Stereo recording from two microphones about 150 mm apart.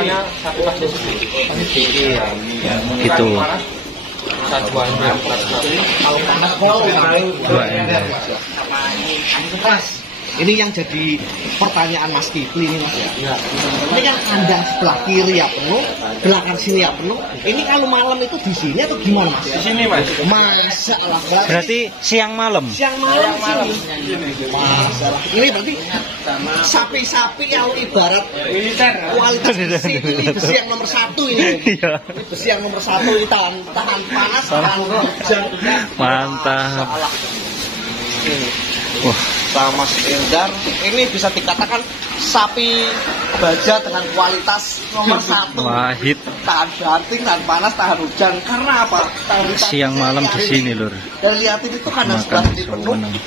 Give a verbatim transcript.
Gitu. Ini yang jadi pertanyaan Mas Kifli ini Mas ya. Ini kan Anda sebelah kiri ya penuh, belakang sini ya penuh. Ini kalau malam itu di sini atau gimana Mas? Di sini Mas. Masalah berarti, berarti siang malam. Siang malam di sini. Masalah. Ini berarti sapi-sapi kalau ibarat militer kualitas besi, ini besi yang nomor satu ini. Iya. Besi yang nomor satu ini tahan tahan panas, tahan hujan. Mantap. Wah, sama Mas Endar ini bisa dikatakan sapi baja dengan kualitas nomor satu. Wahid. Tahan banting, tahan panas, tahan hujan. Karena apa? Tahan siang malam di sini, Lur. Dan lihat itu kan sebelah penuh.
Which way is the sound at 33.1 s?
45° right (ahead or behind).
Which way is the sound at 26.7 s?
90° right.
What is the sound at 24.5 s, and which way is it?
Speech, 60° right (ahead or behind).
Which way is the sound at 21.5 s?
Centre (ahead or behind).